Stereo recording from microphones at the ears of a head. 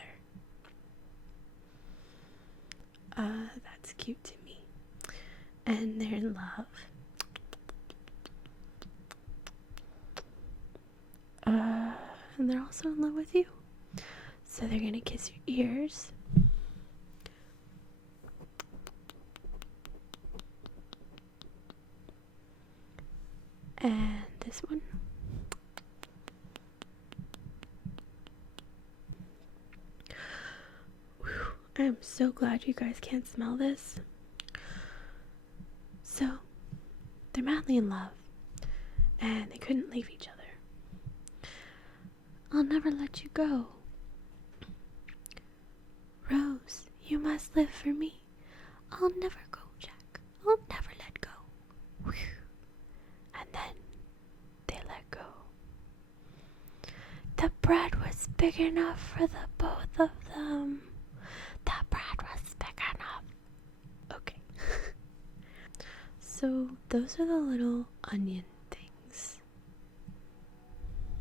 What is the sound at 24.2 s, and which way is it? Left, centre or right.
Whispering, right.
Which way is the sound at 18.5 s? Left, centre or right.
Left.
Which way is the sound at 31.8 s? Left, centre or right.
Left.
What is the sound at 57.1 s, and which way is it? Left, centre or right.
Whispering, right.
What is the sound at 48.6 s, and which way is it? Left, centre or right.
Whispering, centre.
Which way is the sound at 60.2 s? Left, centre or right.
Centre.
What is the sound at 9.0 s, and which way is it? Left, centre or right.
Hum, centre.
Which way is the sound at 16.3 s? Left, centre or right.
Right.